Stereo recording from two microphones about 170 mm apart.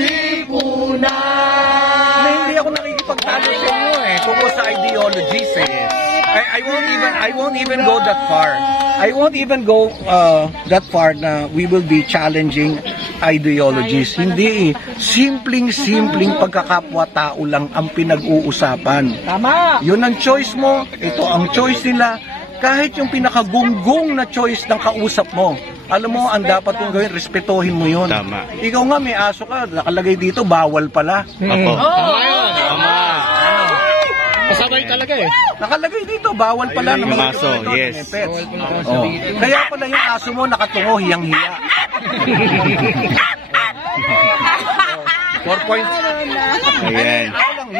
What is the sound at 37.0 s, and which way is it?
A man's voice, 10° right (ahead or behind).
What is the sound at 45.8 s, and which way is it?
Speech, 25° left (ahead or behind).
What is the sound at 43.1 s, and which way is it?
Bow-wow, centre (ahead or behind).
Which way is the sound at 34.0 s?
65° right (ahead or behind).